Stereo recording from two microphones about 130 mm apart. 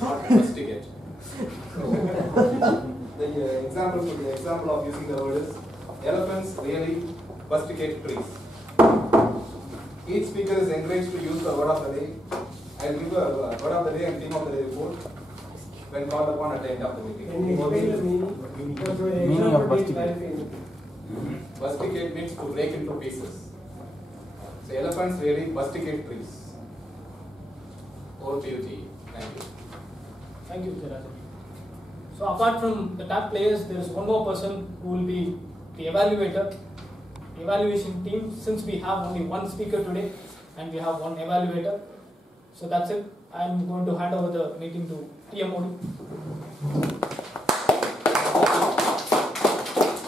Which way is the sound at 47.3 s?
20° left (ahead or behind).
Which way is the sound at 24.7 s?
Centre (ahead or behind).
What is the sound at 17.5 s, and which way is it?
Speech, centre (ahead or behind).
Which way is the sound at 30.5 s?
Centre (ahead or behind).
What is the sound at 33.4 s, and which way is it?
A man's voice, centre (ahead or behind).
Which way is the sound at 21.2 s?
Centre (ahead or behind).